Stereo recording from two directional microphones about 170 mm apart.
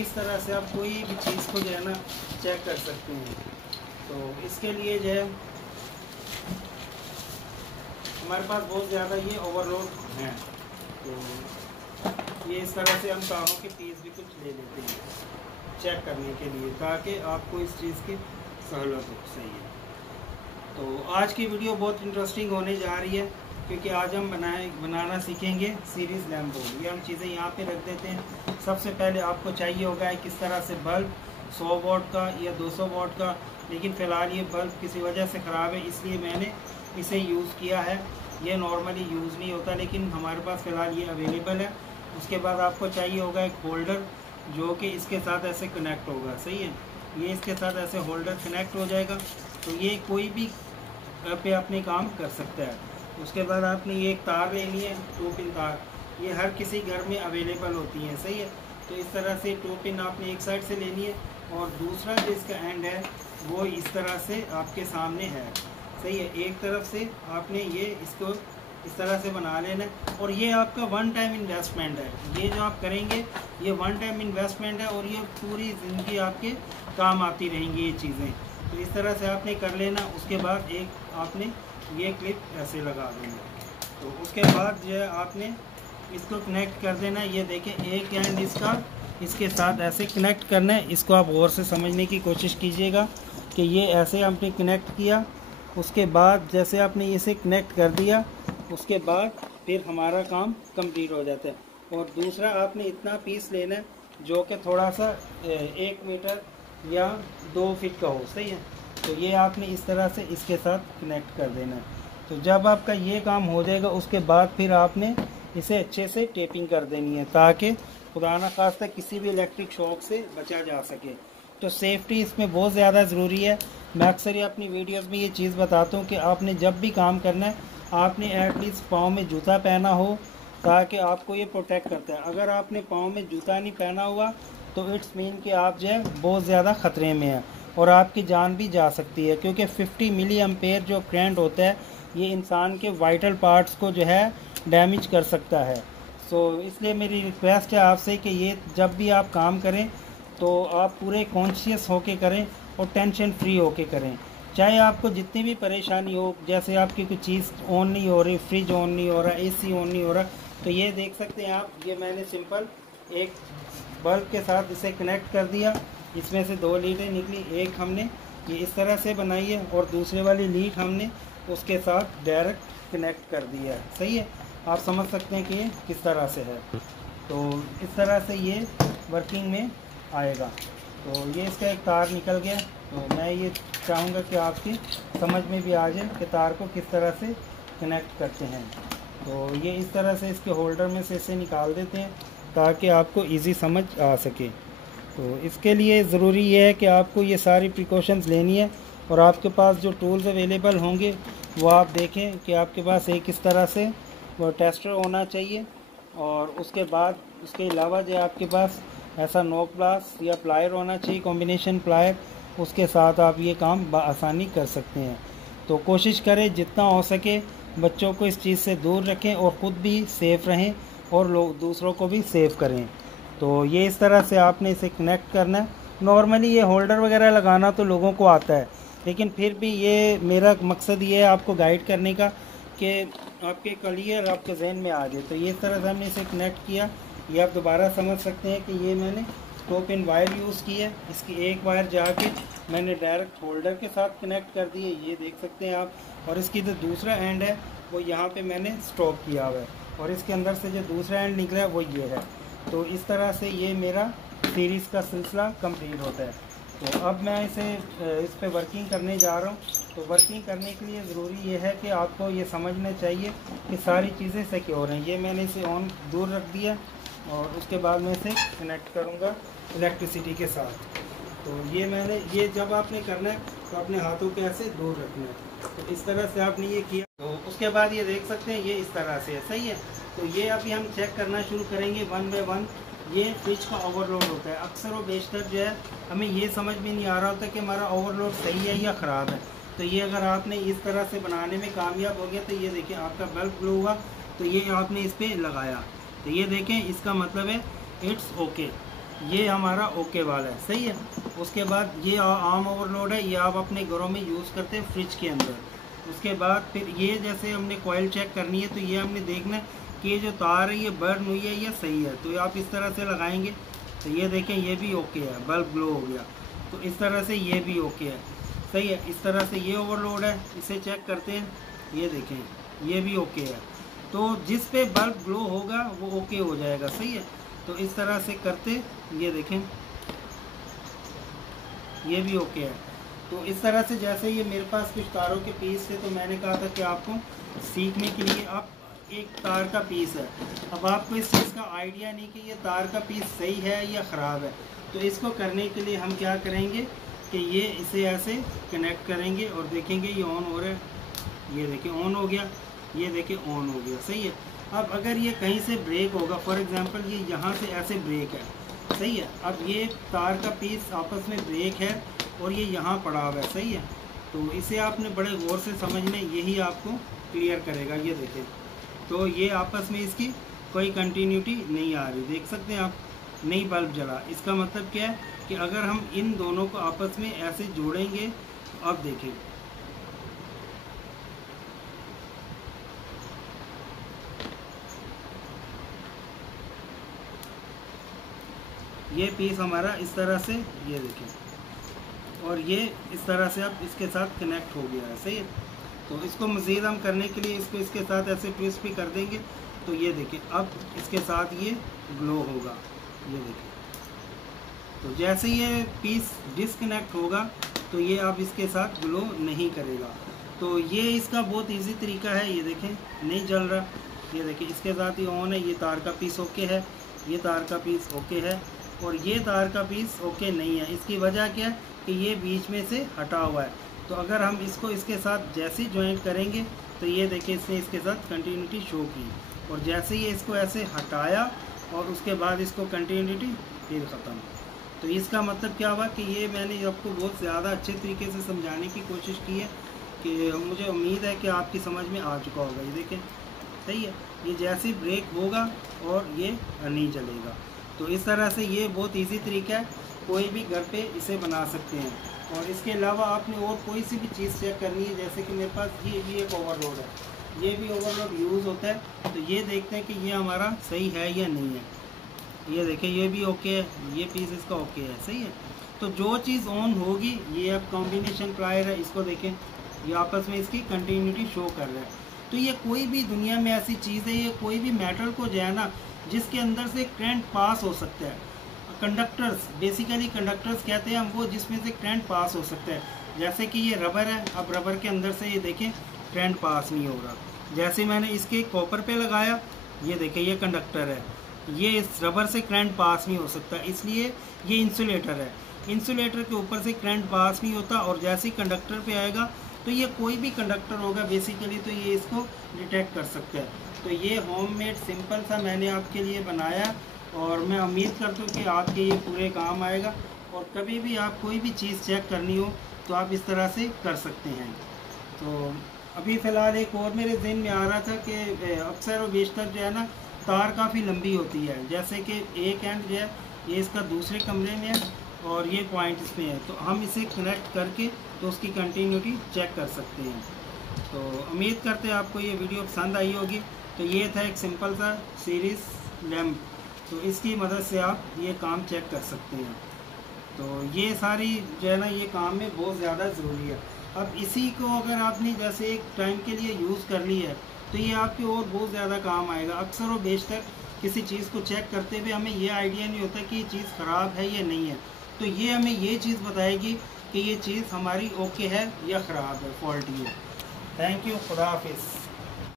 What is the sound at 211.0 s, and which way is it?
Speech, 30° left (ahead or behind).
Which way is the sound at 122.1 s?
30° left (ahead or behind).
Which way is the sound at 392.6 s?
10° left (ahead or behind).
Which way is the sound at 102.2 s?
50° left (ahead or behind).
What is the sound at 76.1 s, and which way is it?
Speech, 5° left (ahead or behind).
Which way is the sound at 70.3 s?
10° left (ahead or behind).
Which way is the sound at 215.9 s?
30° left (ahead or behind).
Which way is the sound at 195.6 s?
45° left (ahead or behind).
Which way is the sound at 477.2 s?
Centre (ahead or behind).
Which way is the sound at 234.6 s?
25° left (ahead or behind).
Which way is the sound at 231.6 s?
30° left (ahead or behind).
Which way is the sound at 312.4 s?
5° right (ahead or behind).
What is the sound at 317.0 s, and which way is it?
Speech, 5° left (ahead or behind).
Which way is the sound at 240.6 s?
50° left (ahead or behind).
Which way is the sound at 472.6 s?
10° left (ahead or behind).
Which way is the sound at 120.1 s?
90° left.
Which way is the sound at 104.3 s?
25° left (ahead or behind).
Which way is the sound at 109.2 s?
35° left (ahead or behind).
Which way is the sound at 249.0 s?
35° left (ahead or behind).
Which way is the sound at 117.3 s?
40° left (ahead or behind).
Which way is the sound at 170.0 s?
25° left (ahead or behind).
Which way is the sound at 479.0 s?
Centre (ahead or behind).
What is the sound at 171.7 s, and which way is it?
Speech, 35° left (ahead or behind).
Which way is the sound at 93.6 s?
45° left (ahead or behind).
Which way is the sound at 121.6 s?
45° left (ahead or behind).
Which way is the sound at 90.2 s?
30° left (ahead or behind).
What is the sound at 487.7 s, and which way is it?
Speech, 10° left (ahead or behind).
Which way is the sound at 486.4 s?
5° left (ahead or behind).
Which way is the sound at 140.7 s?
35° left (ahead or behind).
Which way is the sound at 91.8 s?
55° left (ahead or behind).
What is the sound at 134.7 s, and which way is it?
Speech, 25° left (ahead or behind).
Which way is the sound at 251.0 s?
15° left (ahead or behind).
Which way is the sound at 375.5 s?
5° right (ahead or behind).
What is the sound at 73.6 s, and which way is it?
Speech, 5° left (ahead or behind).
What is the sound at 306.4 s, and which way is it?
Speech, centre (ahead or behind).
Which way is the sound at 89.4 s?
Centre (ahead or behind).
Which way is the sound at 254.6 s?
15° left (ahead or behind).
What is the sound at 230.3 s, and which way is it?
Speech, 20° left (ahead or behind).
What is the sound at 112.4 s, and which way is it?
Speech, 25° left (ahead or behind).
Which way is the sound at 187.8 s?
25° left (ahead or behind).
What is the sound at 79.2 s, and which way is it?
Speech, 5° left (ahead or behind).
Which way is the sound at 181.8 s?
20° left (ahead or behind).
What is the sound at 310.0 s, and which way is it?
Speech, 5° left (ahead or behind).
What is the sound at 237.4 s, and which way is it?
Speech, 45° left (ahead or behind).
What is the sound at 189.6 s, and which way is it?
Speech, 35° left (ahead or behind).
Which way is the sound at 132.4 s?
50° left (ahead or behind).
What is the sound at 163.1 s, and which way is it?
Speech, 25° left (ahead or behind).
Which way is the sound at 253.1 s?
25° left (ahead or behind).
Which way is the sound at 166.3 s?
35° left (ahead or behind).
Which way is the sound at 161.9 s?
25° left (ahead or behind).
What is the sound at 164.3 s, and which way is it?
Speech, 20° left (ahead or behind).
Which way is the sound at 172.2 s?
25° left (ahead or behind).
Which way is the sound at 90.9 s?
55° left (ahead or behind).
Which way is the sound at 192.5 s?
45° left (ahead or behind).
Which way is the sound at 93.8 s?
40° left (ahead or behind).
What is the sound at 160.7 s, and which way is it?
Speech, 35° left (ahead or behind).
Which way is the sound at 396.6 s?
5° left (ahead or behind).